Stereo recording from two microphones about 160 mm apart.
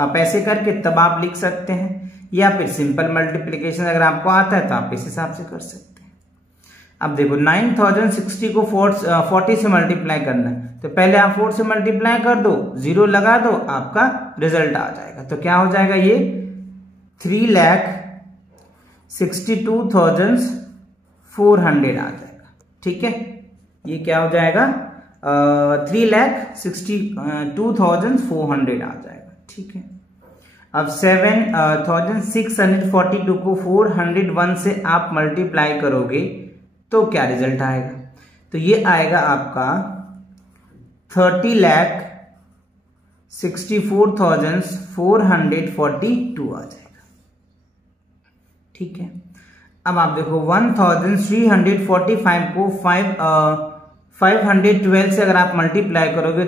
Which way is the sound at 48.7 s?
10° left (ahead or behind).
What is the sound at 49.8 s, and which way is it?
Speech, 15° left (ahead or behind).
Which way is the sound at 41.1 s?
15° left (ahead or behind).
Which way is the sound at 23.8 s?
10° left (ahead or behind).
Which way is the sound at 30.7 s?
15° left (ahead or behind).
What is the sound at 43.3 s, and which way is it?
Speech, 20° left (ahead or behind).